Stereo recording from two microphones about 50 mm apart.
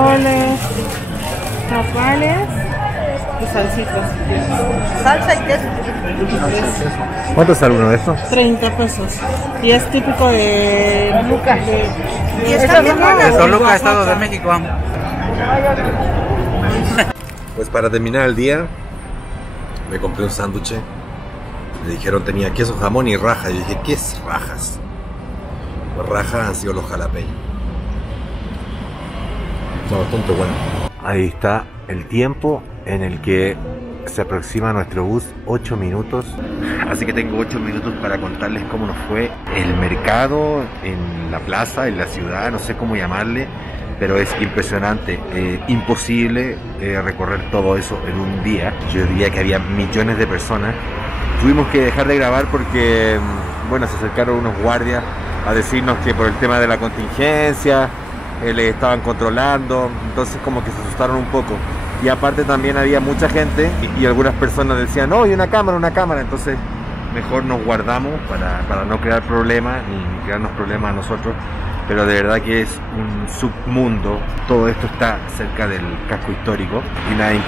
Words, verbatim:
Nopales y salsitas. Salsa y queso. ¿Cuánto sale uno de estos? treinta pesos. Y es típico de Lucas. De, ¿Y está bien? De Toluca, Estado de México. Pues para terminar el día, me compré un sándwich. Me dijeron tenía queso, jamón y raja. Yo dije, ¿qué es rajas? Pues rajas han sido los jalapeños. Son bastante buenos. Ahí está el tiempo en el que se aproxima nuestro bus, ocho minutos. Así que tengo ocho minutos para contarles cómo nos fue el mercado en la plaza, en la ciudad, no sé cómo llamarle, pero es impresionante, eh, imposible eh, recorrer todo eso en un día. Yo diría que había millones de personas. Tuvimos que dejar de grabar porque, bueno, se acercaron unos guardias a decirnos que por el tema de la contingencia eh, le estaban controlando, entonces como que se asustaron un poco. Y aparte también había mucha gente y, y algunas personas decían, no, hay una cámara, una cámara, entonces mejor nos guardamos para, para no crear problemas ni, ni crearnos problemas a nosotros. Pero de verdad que es un submundo. Todo esto está cerca del casco histórico y nada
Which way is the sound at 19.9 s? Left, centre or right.
Centre.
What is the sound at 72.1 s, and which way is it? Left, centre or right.
Speech, centre.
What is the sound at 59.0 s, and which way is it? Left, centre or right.
Speech, centre.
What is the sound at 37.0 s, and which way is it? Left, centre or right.
Speech, centre.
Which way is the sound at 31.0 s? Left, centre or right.
Centre.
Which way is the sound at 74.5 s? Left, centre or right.
Left.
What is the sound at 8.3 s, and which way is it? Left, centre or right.
Speech, left.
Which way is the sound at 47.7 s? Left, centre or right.
Left.